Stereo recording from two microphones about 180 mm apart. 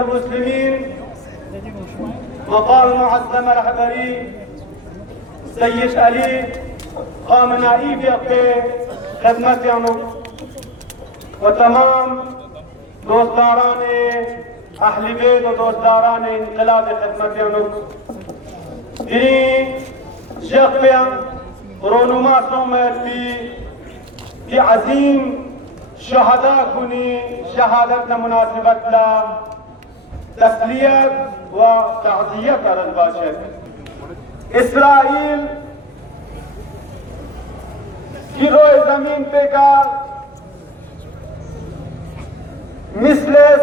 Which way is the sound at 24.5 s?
40° left (ahead or behind).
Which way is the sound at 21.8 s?
40° left (ahead or behind).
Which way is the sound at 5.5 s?
40° left (ahead or behind).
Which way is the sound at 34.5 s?
15° left (ahead or behind).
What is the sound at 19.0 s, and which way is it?
A man's voice, 40° left (ahead or behind).